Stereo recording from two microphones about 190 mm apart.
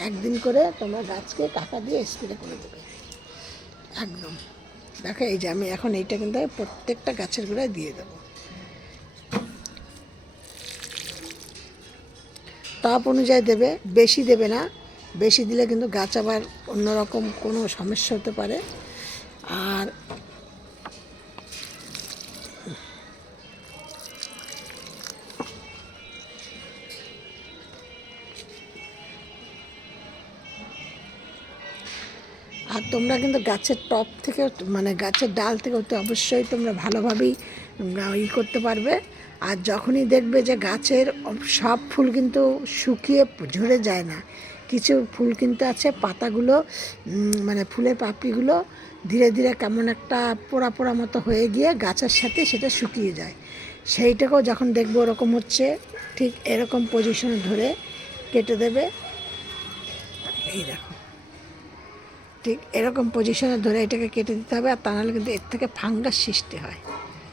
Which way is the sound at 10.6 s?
Centre (ahead or behind).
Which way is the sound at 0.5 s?
20° right (ahead or behind).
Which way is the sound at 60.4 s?
5° right (ahead or behind).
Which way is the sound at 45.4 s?
10° right (ahead or behind).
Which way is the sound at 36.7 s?
15° right (ahead or behind).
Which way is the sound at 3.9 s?
Centre (ahead or behind).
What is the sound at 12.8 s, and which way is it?
A woman's voice, centre (ahead or behind).